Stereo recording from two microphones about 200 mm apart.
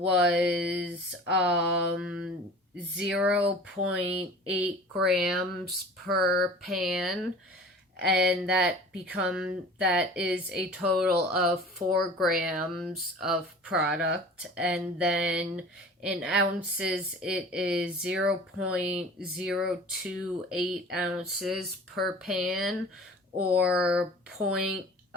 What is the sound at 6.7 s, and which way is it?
Speech, centre (ahead or behind).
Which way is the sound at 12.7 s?
Centre (ahead or behind).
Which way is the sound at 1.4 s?
5° right (ahead or behind).